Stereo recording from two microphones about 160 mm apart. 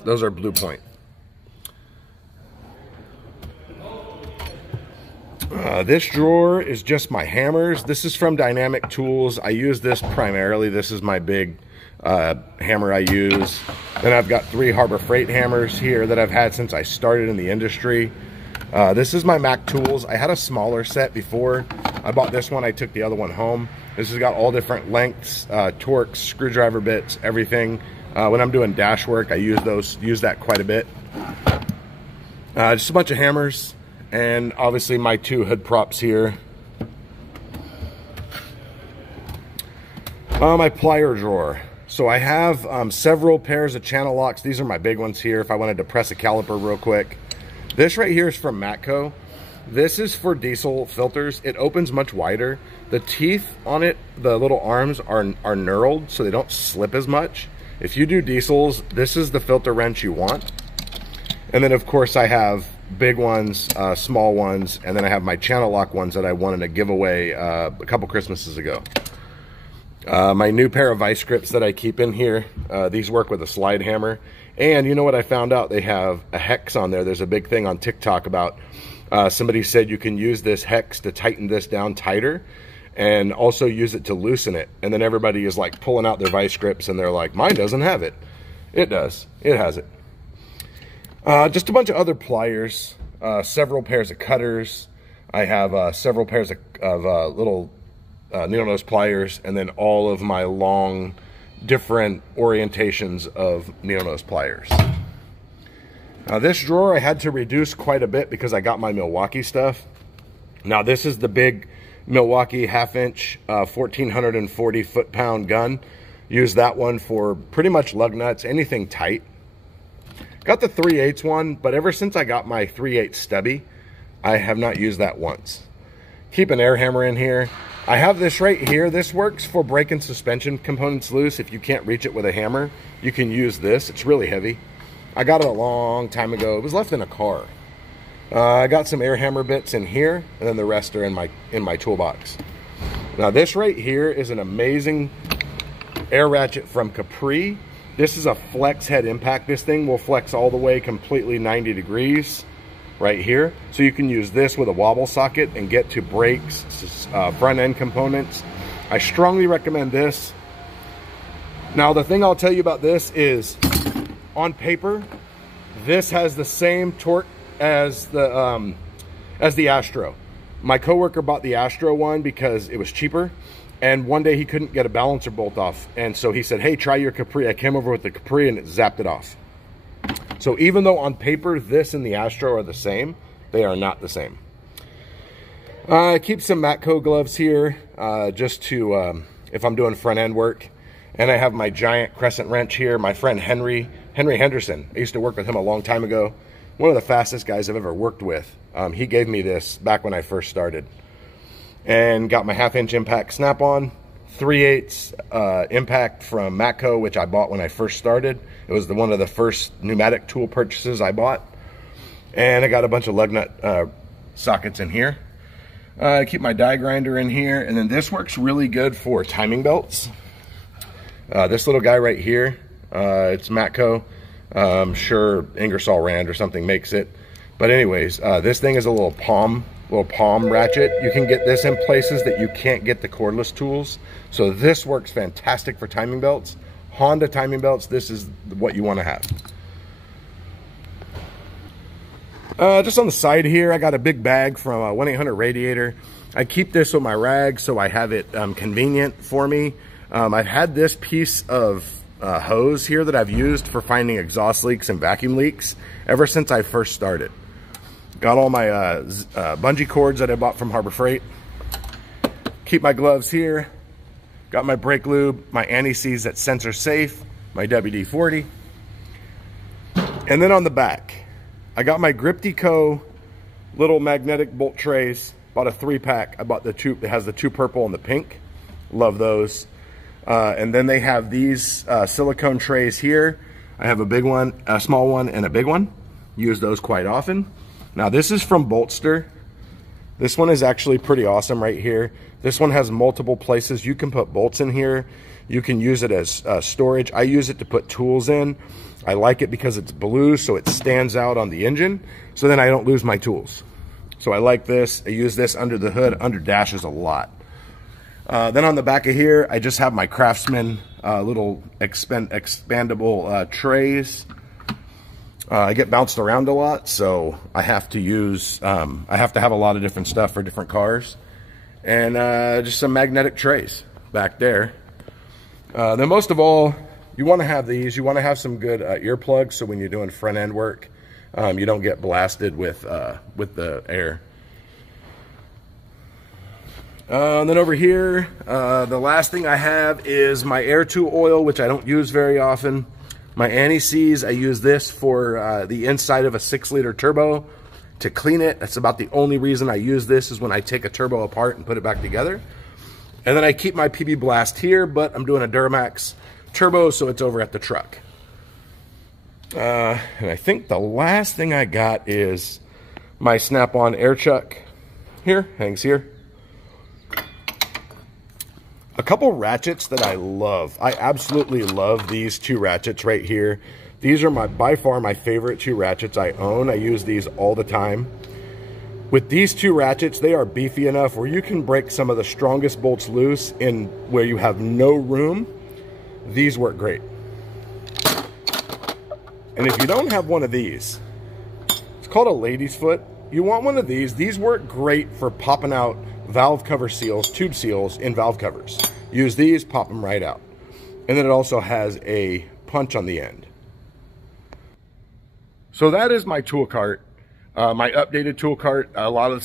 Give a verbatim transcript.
Those are Blue Point. Uh, this drawer is just my hammers. This is from Dynamic Tools. I use this primarily. This is my big uh, hammer I use. Then I've got three Harbor Freight hammers here that I've had since I started in the industry. Uh, this is my Mac Tools. I had a smaller set before. I bought this one. I took the other one home. This has got all different lengths, uh, torques, screwdriver bits, everything. Uh, when I'm doing dash work, I use those, use that quite a bit. Uh, just a bunch of hammers. And obviously my two hood props here. Uh, my plier drawer. So I have um, several pairs of channel locks. These are my big ones here if I wanted to press a caliper real quick. This right here is from Matco. This is for diesel filters. It opens much wider. The teeth on it, the little arms are, are knurled so they don't slip as much. If you do diesels, this is the filter wrench you want. And then of course I have big ones, uh, small ones, and then I have my channel lock ones that I wanted to give away uh, a couple Christmases ago. Uh, my new pair of vice grips that I keep in here, uh, these work with a slide hammer. And you know what I found out? They have a hex on there. There's a big thing on TikTok about uh, somebody said you can use this hex to tighten this down tighter and also use it to loosen it. And then everybody is like pulling out their vice grips and they're like, mine doesn't have it. It does. It has it. Uh, just a bunch of other pliers, uh, several pairs of cutters. I have uh, several pairs of, of uh, little uh, needle nose pliers, and then all of my long, different orientations of needle nose pliers. Now this drawer I had to reduce quite a bit because I got my Milwaukee stuff. Now this is the big Milwaukee half inch uh, fourteen forty foot pound gun. Use that one for pretty much lug nuts, anything tight. Got the three eighths one, but ever since I got my three eighths stubby, I have not used that once. Keep an air hammer in here. I have this right here. This works for breaking suspension components loose. If you can't reach it with a hammer, you can use this. It's really heavy. I got it a long time ago. It was left in a car. Uh, I got some air hammer bits in here, and then the rest are in my, in my toolbox. Now this right here is an amazing air ratchet from Capri. This is a flex head impact. This thing will flex all the way completely ninety degrees right here. So you can use this with a wobble socket and get to brakes, uh, front end components. I strongly recommend this. Now the thing I'll tell you about this is on paper, this has the same torque as the, um, as the Astro. My coworker bought the Astro one because it was cheaper. And one day he couldn't get a balancer bolt off. And so he said, hey, try your Capri. I came over with the Capri and it zapped it off. So even though on paper, this and the Astro are the same, they are not the same. Uh, I keep some Matco gloves here uh, just to, um, if I'm doing front end work. And I have my giant crescent wrench here. My friend Henry, Henry Henderson, I used to work with him a long time ago. One of the fastest guys I've ever worked with. Um, he gave me this back when I first started. And got my half inch impact snap-on, three eighths uh, impact from Matco, which I bought when I first started. It was the, one of the first pneumatic tool purchases I bought. And I got a bunch of lug nut uh, sockets in here. Uh, keep my die grinder in here. And then this works really good for timing belts. Uh, this little guy right here, uh, it's Matco. I'm sure Ingersoll Rand or something makes it. But anyways, uh, this thing is a little palm, little palm ratchet. You can get this in places that you can't get the cordless tools. So this works fantastic for timing belts. Honda timing belts, this is what you want to have. Uh, just on the side here, I got a big bag from uh, one eight hundred Radiator. I keep this with my rag so I have it um, convenient for me. Um, I've had this piece of uh, hose here that I've used for finding exhaust leaks and vacuum leaks ever since I first started. Got all my uh, uh, bungee cords that I bought from Harbor Freight. Keep my gloves here. Got my brake lube, my anti-seize that's sensor safe, my W D forty. And then on the back, I got my Grip Deco little magnetic bolt trays. Bought a three pack. I bought the two, it has the two purple and the pink. Love those. Uh, and then they have these uh, silicone trays here. I have a big one, a small one, and a big one. Use those quite often. Now this is from Boltster. This one is actually pretty awesome right here. This one has multiple places. You can put bolts in here. You can use it as uh, storage. I use it to put tools in. I like it because it's blue, so it stands out on the engine. So then I don't lose my tools. So I like this. I use this under the hood, under dashes a lot. Uh, then on the back of here, I just have my Craftsman uh, little expand expandable uh, trays. Uh, I get bounced around a lot, so I have to use, um, I have to have a lot of different stuff for different cars. And uh, just some magnetic trays back there. Uh, then most of all, you want to have these. You want to have some good uh, earplugs, so when you're doing front end work, um, you don't get blasted with, uh, with the air. Uh, and then over here, uh, the last thing I have is my Air two oil, which I don't use very often. My anti-seize, I use this for uh, the inside of a six liter turbo to clean it. That's about the only reason I use this, is when I take a turbo apart and put it back together. And then I keep my P B Blast here, but I'm doing a Duramax turbo, so it's over at the truck. Uh, and I think the last thing I got is my Snap-on air chuck. Here, hangs here. A couple ratchets that I love. I absolutely love these two ratchets right here. These are my by far my favorite two ratchets I own. I use these all the time. With these two ratchets, they are beefy enough where you can break some of the strongest bolts loose in where you have no room. These work great. And if you don't have one of these, it's called a lady's foot. You want one of these. These work great for popping out valve cover seals, tube seals in valve covers. Use these, pop them right out. And then it also has a punch on the end. So that is my tool cart, uh, my updated tool cart. A lot of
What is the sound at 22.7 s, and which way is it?
Speech, 5° left (ahead or behind).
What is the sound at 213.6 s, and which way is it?
Speech, 5° right (ahead or behind).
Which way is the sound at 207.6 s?
10° left (ahead or behind).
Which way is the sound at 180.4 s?
20° left (ahead or behind).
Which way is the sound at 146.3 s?
15° left (ahead or behind).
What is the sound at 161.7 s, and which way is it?
Speech, 15° left (ahead or behind).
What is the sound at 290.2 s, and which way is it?
A man's voice, 20° left (ahead or behind).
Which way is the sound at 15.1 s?
10° left (ahead or behind).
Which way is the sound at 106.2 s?
20° left (ahead or behind).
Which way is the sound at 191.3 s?
10° right (ahead or behind).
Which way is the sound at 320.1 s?
30° left (ahead or behind).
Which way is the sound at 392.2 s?
10° left (ahead or behind).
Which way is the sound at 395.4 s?
15° left (ahead or behind).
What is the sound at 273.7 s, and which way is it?
A man's voice, 10° left (ahead or behind).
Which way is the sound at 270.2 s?
15° left (ahead or behind).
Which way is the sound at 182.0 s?
10° left (ahead or behind).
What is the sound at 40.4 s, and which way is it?
Speech, 15° left (ahead or behind).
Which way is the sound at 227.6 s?
10° left (ahead or behind).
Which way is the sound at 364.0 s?
10° left (ahead or behind).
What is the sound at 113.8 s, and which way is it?
Speech, 10° left (ahead or behind).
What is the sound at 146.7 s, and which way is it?
Speech, 10° right (ahead or behind).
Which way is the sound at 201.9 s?
10° left (ahead or behind).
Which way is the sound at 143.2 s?
15° left (ahead or behind).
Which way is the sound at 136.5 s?
30° left (ahead or behind).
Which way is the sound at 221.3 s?
10° left (ahead or behind).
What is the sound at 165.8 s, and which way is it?
Speech, 10° left (ahead or behind).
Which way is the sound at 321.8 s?
30° left (ahead or behind).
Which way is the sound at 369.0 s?
15° left (ahead or behind).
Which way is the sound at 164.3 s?
10° left (ahead or behind).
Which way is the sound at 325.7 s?
20° left (ahead or behind).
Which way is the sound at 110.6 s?
5° left (ahead or behind).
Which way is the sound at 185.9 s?
10° left (ahead or behind).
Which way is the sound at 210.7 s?
10° left (ahead or behind).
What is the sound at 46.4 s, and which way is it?
Speech, 5° right (ahead or behind).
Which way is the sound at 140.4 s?
20° left (ahead or behind).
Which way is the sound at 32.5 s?
20° left (ahead or behind).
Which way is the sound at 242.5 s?
10° left (ahead or behind).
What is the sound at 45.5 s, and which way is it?
Speech, 10° left (ahead or behind).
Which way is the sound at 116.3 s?
5° right (ahead or behind).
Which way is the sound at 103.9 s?
20° left (ahead or behind).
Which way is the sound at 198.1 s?
15° left (ahead or behind).